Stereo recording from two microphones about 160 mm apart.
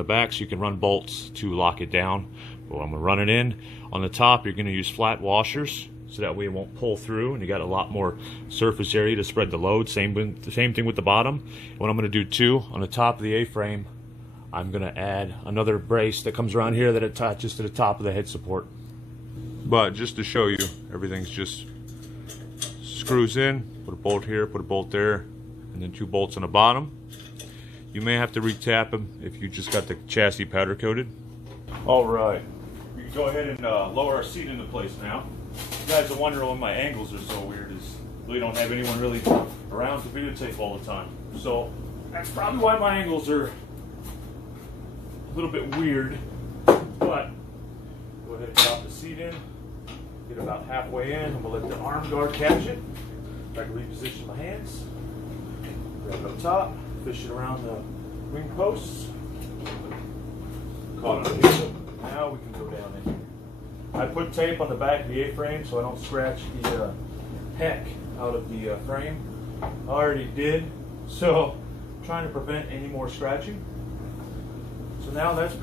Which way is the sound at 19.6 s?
Centre (ahead or behind).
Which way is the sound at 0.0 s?
Centre (ahead or behind).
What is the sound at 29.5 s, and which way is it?
Speech, 25° right (ahead or behind).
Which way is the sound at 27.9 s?
5° right (ahead or behind).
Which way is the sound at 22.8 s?
5° right (ahead or behind).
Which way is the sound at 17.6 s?
25° right (ahead or behind).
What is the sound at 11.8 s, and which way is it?
Speech, 5° left (ahead or behind).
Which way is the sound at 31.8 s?
25° right (ahead or behind).